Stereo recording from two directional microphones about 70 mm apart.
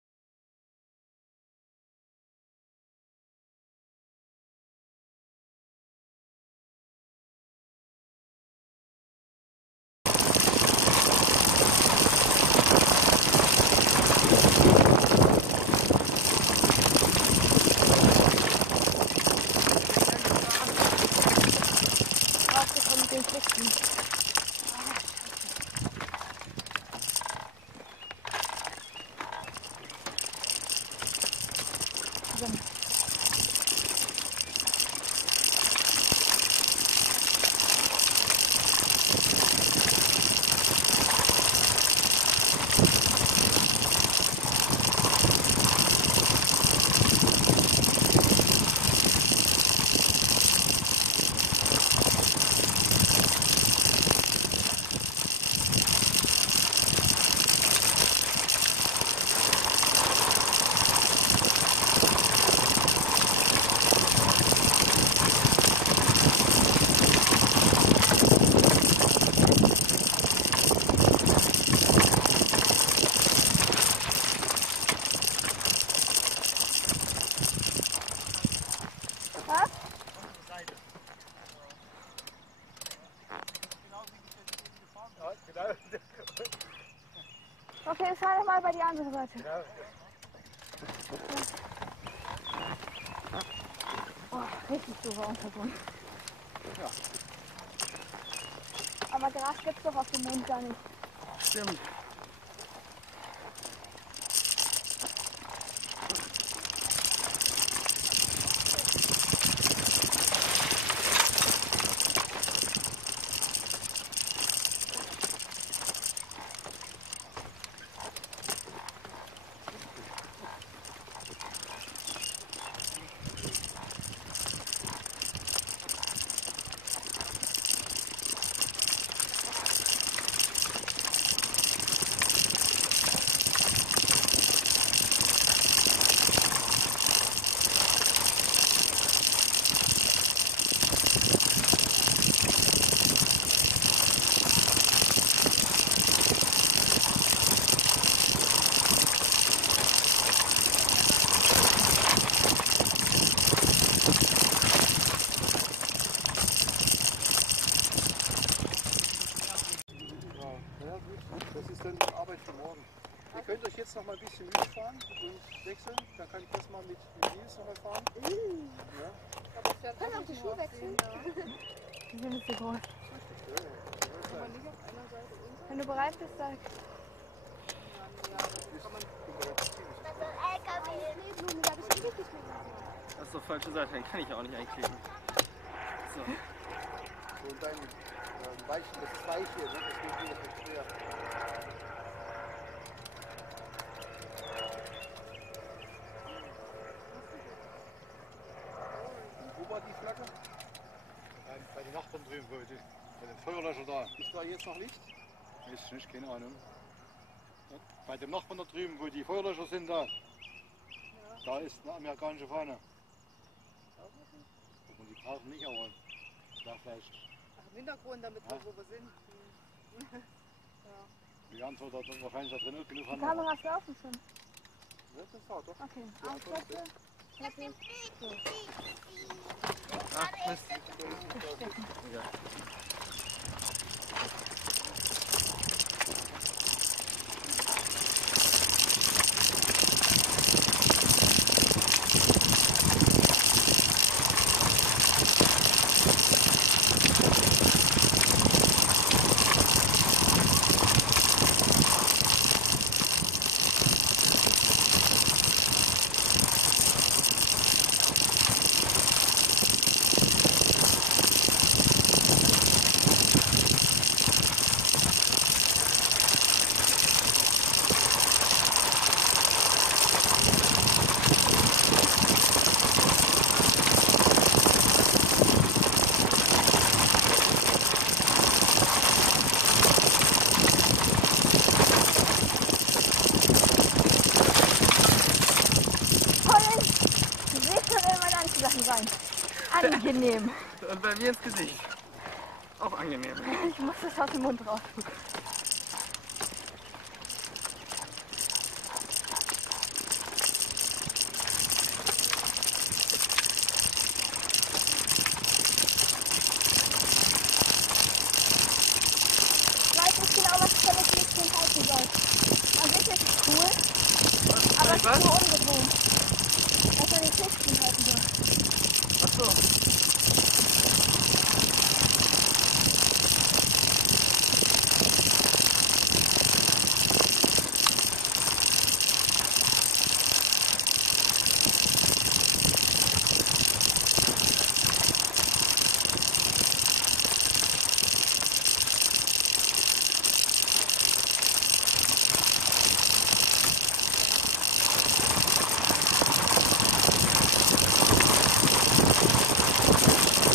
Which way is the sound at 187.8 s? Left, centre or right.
Right.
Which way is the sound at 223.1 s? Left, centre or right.
Right.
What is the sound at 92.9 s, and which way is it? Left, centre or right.
Livestock, right.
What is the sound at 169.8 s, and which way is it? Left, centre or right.
Speech, right.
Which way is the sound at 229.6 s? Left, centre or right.
Right.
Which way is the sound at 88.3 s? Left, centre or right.
Right.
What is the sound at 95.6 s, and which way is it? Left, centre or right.
Speech, right.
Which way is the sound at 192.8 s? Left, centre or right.
Right.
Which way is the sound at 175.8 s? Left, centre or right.
Right.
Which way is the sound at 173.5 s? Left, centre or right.
Right.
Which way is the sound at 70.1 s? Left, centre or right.
Right.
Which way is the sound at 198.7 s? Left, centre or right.
Left.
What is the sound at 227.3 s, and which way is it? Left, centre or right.
Speech, centre.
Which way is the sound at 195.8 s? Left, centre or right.
Centre.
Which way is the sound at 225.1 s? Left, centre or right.
Right.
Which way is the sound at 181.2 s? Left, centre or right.
Right.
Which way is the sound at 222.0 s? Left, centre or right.
Right.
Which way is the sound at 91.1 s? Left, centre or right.
Right.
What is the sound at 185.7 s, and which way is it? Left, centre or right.
Vehicle, centre.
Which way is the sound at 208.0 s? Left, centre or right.
Right.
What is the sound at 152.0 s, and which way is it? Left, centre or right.
Vehicle, right.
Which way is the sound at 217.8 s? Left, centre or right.
Right.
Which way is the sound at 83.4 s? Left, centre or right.
Right.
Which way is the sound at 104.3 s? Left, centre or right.
Right.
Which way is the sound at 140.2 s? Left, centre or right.
Right.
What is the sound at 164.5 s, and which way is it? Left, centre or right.
Speech, right.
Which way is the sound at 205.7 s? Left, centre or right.
Right.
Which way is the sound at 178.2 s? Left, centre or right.
Right.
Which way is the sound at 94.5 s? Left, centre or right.
Right.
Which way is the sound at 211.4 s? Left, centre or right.
Centre.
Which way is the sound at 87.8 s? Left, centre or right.
Right.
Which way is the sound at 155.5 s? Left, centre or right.
Right.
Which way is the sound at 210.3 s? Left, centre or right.
Centre.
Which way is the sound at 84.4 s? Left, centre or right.
Right.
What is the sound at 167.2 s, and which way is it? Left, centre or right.
Speech, right.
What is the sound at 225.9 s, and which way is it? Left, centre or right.
Speech, right.